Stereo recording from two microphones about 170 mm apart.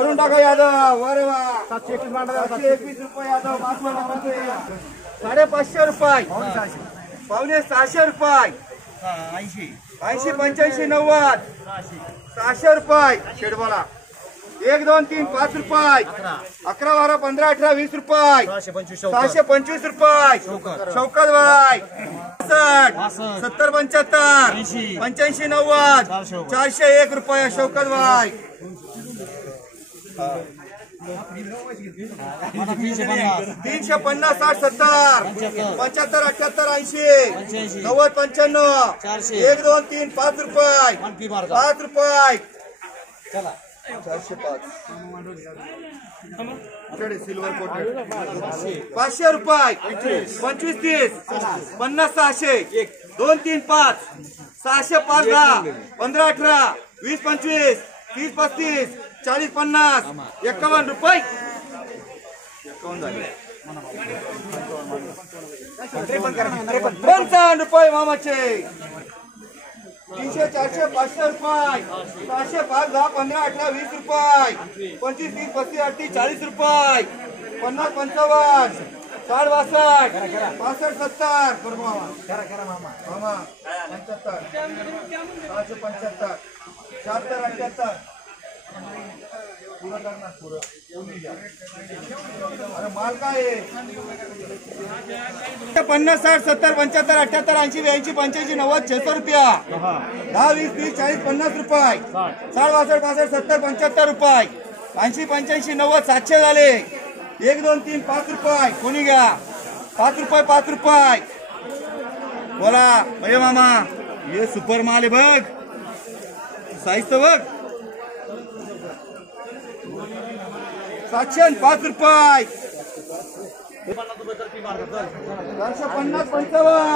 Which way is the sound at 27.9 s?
20° left (ahead or behind).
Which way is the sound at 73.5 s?
25° left (ahead or behind).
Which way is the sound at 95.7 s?
50° left (ahead or behind).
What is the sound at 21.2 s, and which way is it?
Sheep, 10° right (ahead or behind).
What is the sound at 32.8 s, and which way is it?
A man's voice, 70° left (ahead or behind).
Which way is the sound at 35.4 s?
35° left (ahead or behind).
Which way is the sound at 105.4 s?
90° left.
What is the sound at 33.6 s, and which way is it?
Speech, 15° left (ahead or behind).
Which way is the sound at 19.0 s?
Centre (ahead or behind).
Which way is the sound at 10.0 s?
20° right (ahead or behind).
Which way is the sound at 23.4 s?
Centre (ahead or behind).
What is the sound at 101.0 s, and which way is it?
A man's voice, 40° left (ahead or behind).